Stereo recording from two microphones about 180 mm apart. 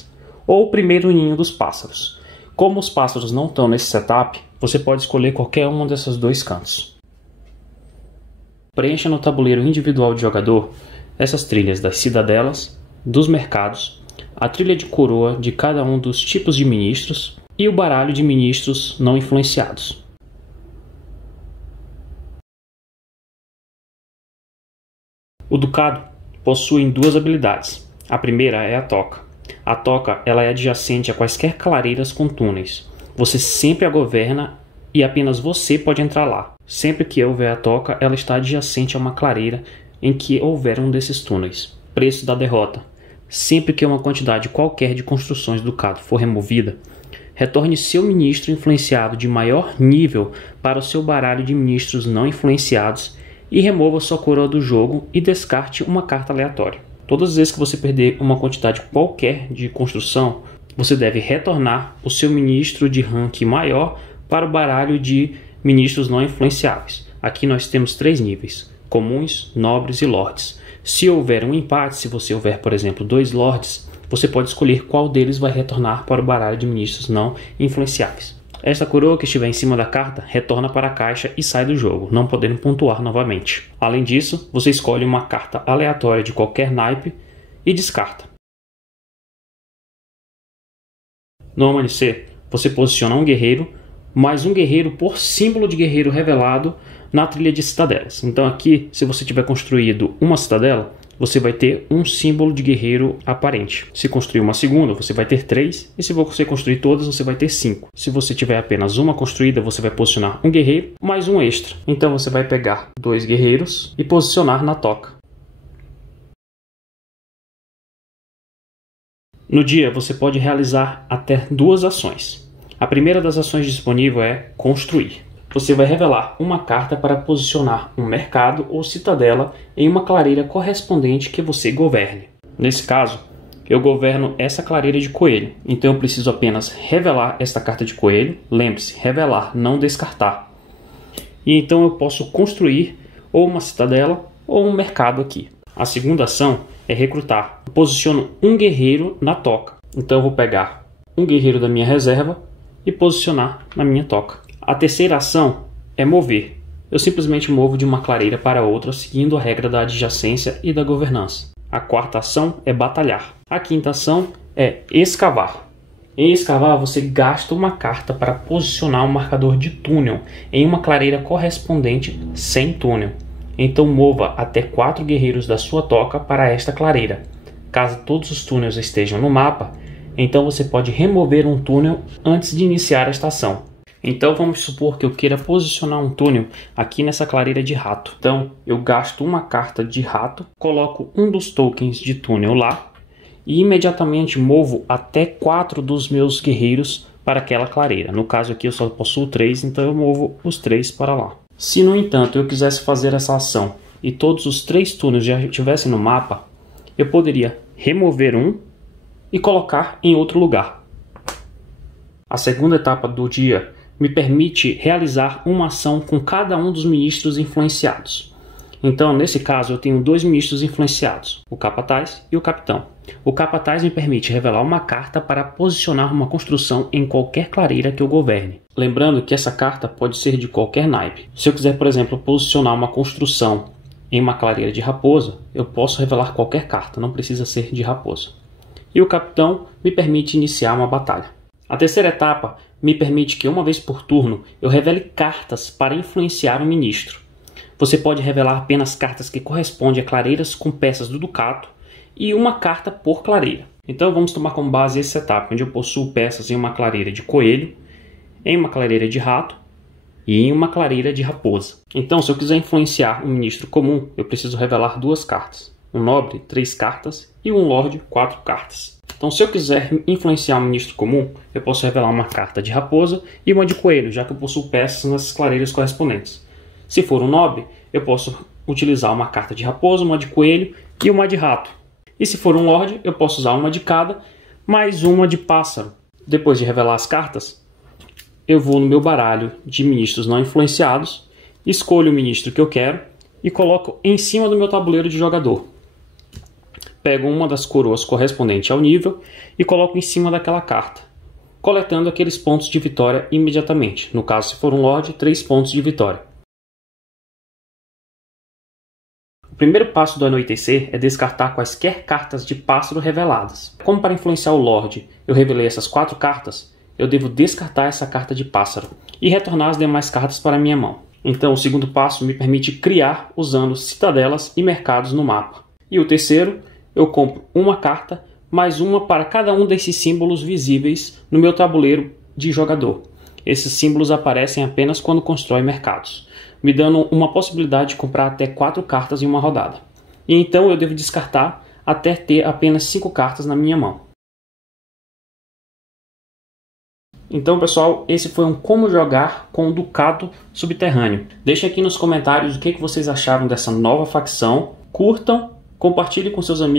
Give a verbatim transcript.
ou o primeiro ninho dos pássaros. Como os pássaros não estão nesse setup, você pode escolher qualquer um desses dois cantos. Preencha no tabuleiro individual de jogador essas trilhas das cidadelas, dos mercados, a trilha de coroa de cada um dos tipos de ministros e o baralho de ministros não influenciados. O ducado possui duas habilidades. A primeira é a toca. A toca ela é adjacente a quaisquer clareiras com túneis. Você sempre a governa e apenas você pode entrar lá. Sempre que houver a toca, ela está adjacente a uma clareira em que houver um desses túneis. Preço da derrota. Sempre que uma quantidade qualquer de construções do ducado for removida, retorne seu ministro influenciado de maior nível para o seu baralho de ministros não influenciados e remova sua coroa do jogo e descarte uma carta aleatória. Todas as vezes que você perder uma quantidade qualquer de construção, você deve retornar o seu ministro de rank maior para o baralho de ministros não influenciáveis. Aqui nós temos três níveis: comuns, nobres e lords. Se houver um empate, se você houver, por exemplo, dois lords, você pode escolher qual deles vai retornar para o baralho de ministros não influenciáveis. Esta coroa que estiver em cima da carta retorna para a caixa e sai do jogo, não podendo pontuar novamente. Além disso, você escolhe uma carta aleatória de qualquer naipe e descarta. No amanhecer, você posiciona um guerreiro, mais um guerreiro por símbolo de guerreiro revelado na trilha de citadelas. Então aqui, se você tiver construído uma citadela, você vai ter um símbolo de guerreiro aparente. Se construir uma segunda, você vai ter três. E se você construir todas, você vai ter cinco. Se você tiver apenas uma construída, você vai posicionar um guerreiro mais um extra. Então você vai pegar dois guerreiros e posicionar na toca. No dia, você pode realizar até duas ações. A primeira das ações disponível é construir. Você vai revelar uma carta para posicionar um mercado ou citadela em uma clareira correspondente que você governe. Nesse caso, eu governo essa clareira de coelho, então eu preciso apenas revelar esta carta de coelho. Lembre-se, revelar, não descartar. E então eu posso construir ou uma citadela ou um mercado aqui. A segunda ação é recrutar. Eu posiciono um guerreiro na toca. Então eu vou pegar um guerreiro da minha reserva e posicionar na minha toca. A terceira ação é mover. Eu simplesmente movo de uma clareira para outra, seguindo a regra da adjacência e da governança. A quarta ação é batalhar. A quinta ação é escavar. Em escavar, você gasta uma carta para posicionar um marcador de túnel em uma clareira correspondente sem túnel. Então mova até quatro guerreiros da sua toca para esta clareira. Caso todos os túneis estejam no mapa, então você pode remover um túnel antes de iniciar esta ação. Então vamos supor que eu queira posicionar um túnel aqui nessa clareira de rato. Então eu gasto uma carta de rato, coloco um dos tokens de túnel lá E imediatamente movo até quatro dos meus guerreiros para aquela clareira. No caso aqui eu só possuo três, então eu movo os três para lá. Se no entanto eu quisesse fazer essa ação e todos os três túneis já estivessem no mapa, eu poderia remover um e colocar em outro lugar. A segunda etapa do dia me permite realizar uma ação com cada um dos ministros influenciados. Então, nesse caso, eu tenho dois ministros influenciados, o capataz e o capitão. O capataz me permite revelar uma carta para posicionar uma construção em qualquer clareira que eu governe. Lembrando que essa carta pode ser de qualquer naipe. Se eu quiser, por exemplo, posicionar uma construção em uma clareira de raposa, eu posso revelar qualquer carta, não precisa ser de raposa. E o capitão me permite iniciar uma batalha. A terceira etapa me permite que uma vez por turno eu revele cartas para influenciar um ministro. Você pode revelar apenas cartas que correspondem a clareiras com peças do ducato e uma carta por clareira. Então vamos tomar como base esse setup, onde eu possuo peças em uma clareira de coelho, em uma clareira de rato e em uma clareira de raposa. Então, se eu quiser influenciar um ministro comum, eu preciso revelar duas cartas. Um nobre, três cartas, e um lorde, quatro cartas. Então, se eu quiser influenciar um ministro comum, eu posso revelar uma carta de raposa e uma de coelho, já que eu possuo peças nessas clareiras correspondentes. Se for um nobre, eu posso utilizar uma carta de raposa, uma de coelho e uma de rato. E se for um lorde, eu posso usar uma de cada, mais uma de pássaro. Depois de revelar as cartas, eu vou no meu baralho de ministros não influenciados, escolho o ministro que eu quero e coloco em cima do meu tabuleiro de jogador. Pego uma das coroas correspondente ao nível e coloco em cima daquela carta, coletando aqueles pontos de vitória imediatamente. No caso, se for um lorde, três pontos de vitória. O primeiro passo do anoitecer é descartar quaisquer cartas de pássaro reveladas. Como para influenciar o lorde eu revelei essas quatro cartas, eu devo descartar essa carta de pássaro e retornar as demais cartas para a minha mão. Então o segundo passo me permite criar usando citadelas e mercados no mapa. E o terceiro, eu compro uma carta mais uma para cada um desses símbolos visíveis no meu tabuleiro de jogador. Esses símbolos aparecem apenas quando constrói mercados, me dando uma possibilidade de comprar até quatro cartas em uma rodada. E então eu devo descartar até ter apenas cinco cartas na minha mão. Então, pessoal, esse foi um como jogar com o Ducado Subterrâneo. Deixem aqui nos comentários o que vocês acharam dessa nova facção. Curtam, compartilhem com seus amigos.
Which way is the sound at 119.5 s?
45° left (ahead or behind).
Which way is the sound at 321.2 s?
15° left (ahead or behind).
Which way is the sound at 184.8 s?
30° left (ahead or behind).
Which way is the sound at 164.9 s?
Centre (ahead or behind).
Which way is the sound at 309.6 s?
15° left (ahead or behind).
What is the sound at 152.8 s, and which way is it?
Speech, 40° left (ahead or behind).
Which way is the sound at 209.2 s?
30° left (ahead or behind).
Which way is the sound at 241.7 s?
30° left (ahead or behind).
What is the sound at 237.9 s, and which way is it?
Speech, 30° left (ahead or behind).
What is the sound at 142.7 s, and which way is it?
Speech, 45° left (ahead or behind).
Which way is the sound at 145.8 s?
40° left (ahead or behind).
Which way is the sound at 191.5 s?
20° left (ahead or behind).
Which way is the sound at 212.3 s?
15° left (ahead or behind).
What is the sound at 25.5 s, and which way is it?
Speech, 40° left (ahead or behind).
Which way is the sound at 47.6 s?
50° left (ahead or behind).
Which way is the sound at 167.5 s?
5° left (ahead or behind).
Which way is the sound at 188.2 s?
25° left (ahead or behind).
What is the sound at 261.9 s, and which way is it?
Speech, 30° left (ahead or behind).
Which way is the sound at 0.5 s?
15° left (ahead or behind).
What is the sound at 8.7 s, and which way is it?
Speech, 35° left (ahead or behind).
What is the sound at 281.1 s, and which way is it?
Speech, 55° left (ahead or behind).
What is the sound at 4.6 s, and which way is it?
Speech, 50° left (ahead or behind).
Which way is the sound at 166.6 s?
25° left (ahead or behind).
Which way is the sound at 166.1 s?
30° left (ahead or behind).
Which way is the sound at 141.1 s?
40° left (ahead or behind).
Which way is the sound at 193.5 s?
30° left (ahead or behind).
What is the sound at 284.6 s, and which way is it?
Speech, 50° left (ahead or behind).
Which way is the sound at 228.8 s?
25° left (ahead or behind).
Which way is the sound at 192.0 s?
45° left (ahead or behind).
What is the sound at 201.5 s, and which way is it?
Speech, 20° left (ahead or behind).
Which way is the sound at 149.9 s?
30° left (ahead or behind).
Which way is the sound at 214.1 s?
30° left (ahead or behind).